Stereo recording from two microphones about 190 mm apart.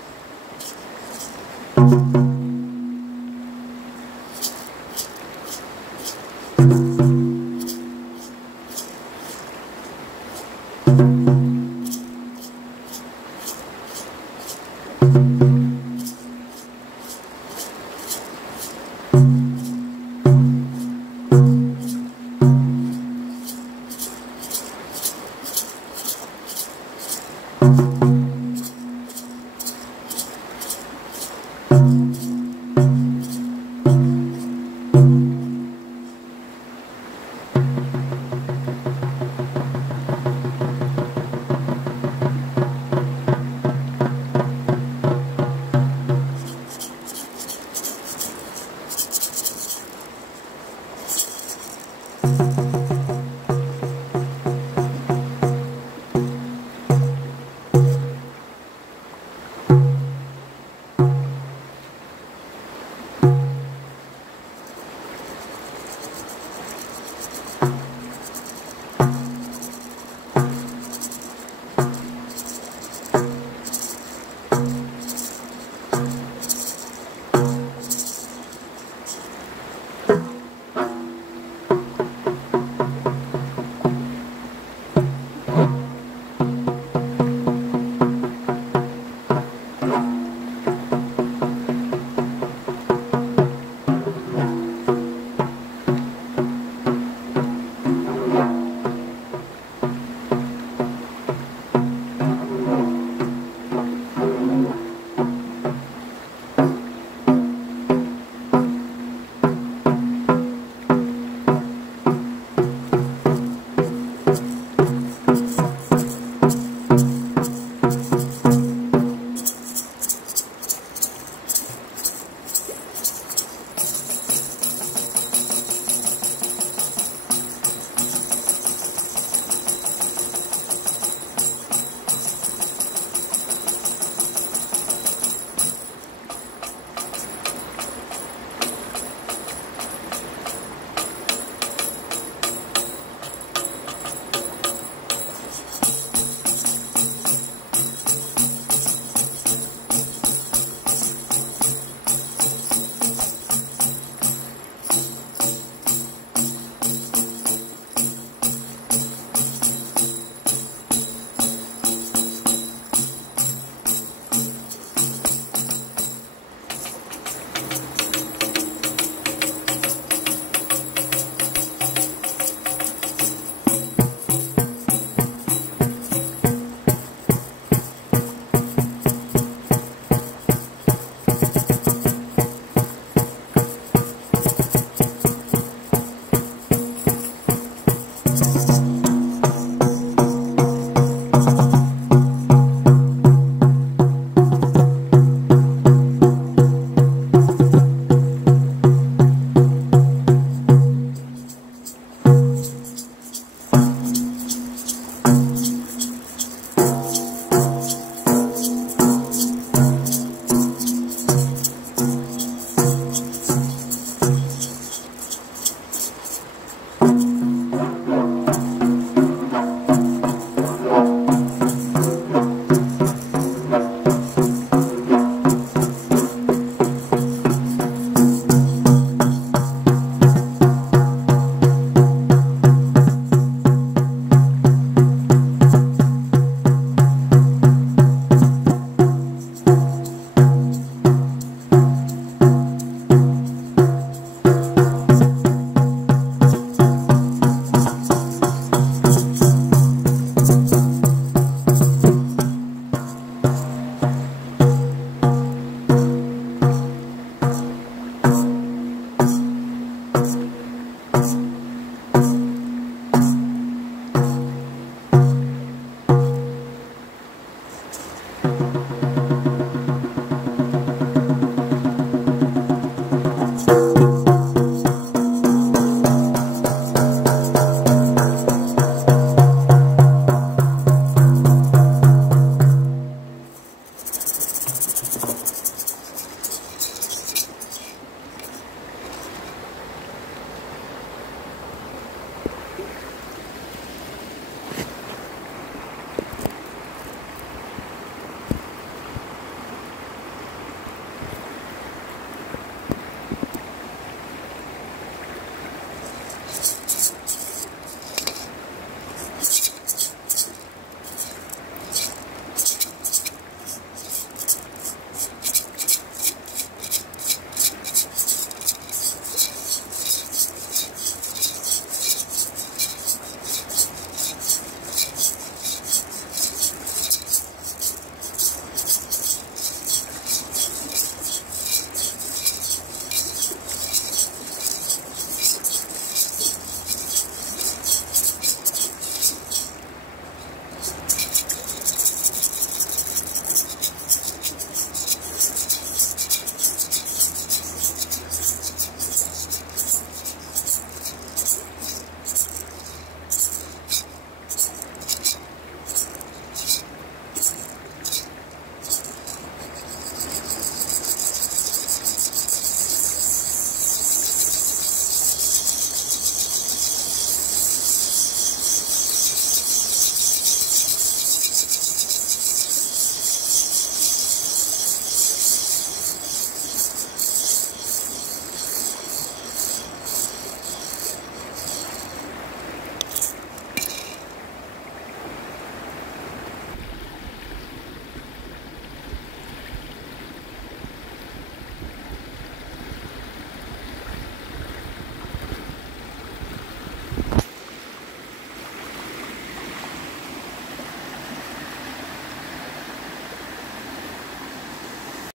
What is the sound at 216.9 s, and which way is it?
Music, 10° left (ahead or behind).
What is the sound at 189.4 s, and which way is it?
Music, 20° left (ahead or behind).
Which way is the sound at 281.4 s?
10° left (ahead or behind).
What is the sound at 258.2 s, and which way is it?
Music, 10° left (ahead or behind).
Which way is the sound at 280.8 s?
5° right (ahead or behind).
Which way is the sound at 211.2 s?
15° left (ahead or behind).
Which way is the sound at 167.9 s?
40° left (ahead or behind).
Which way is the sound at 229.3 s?
Centre (ahead or behind).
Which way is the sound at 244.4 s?
Centre (ahead or behind).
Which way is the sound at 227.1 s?
10° left (ahead or behind).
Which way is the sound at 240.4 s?
Centre (ahead or behind).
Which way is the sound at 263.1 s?
15° left (ahead or behind).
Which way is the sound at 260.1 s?
10° left (ahead or behind).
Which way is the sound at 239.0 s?
5° right (ahead or behind).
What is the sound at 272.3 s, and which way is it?
Music, 5° left (ahead or behind).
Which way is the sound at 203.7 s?
5° left (ahead or behind).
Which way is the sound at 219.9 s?
10° left (ahead or behind).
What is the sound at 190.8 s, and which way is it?
Music, 15° left (ahead or behind).